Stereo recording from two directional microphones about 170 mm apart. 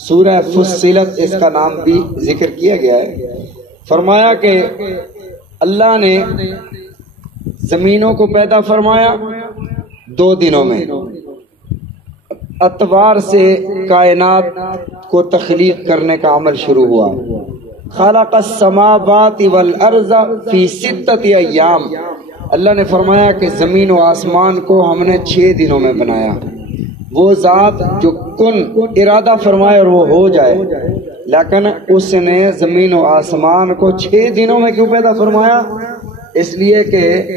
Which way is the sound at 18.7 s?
35° right (ahead or behind).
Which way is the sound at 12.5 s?
35° right (ahead or behind).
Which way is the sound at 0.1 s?
35° right (ahead or behind).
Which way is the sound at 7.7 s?
35° right (ahead or behind).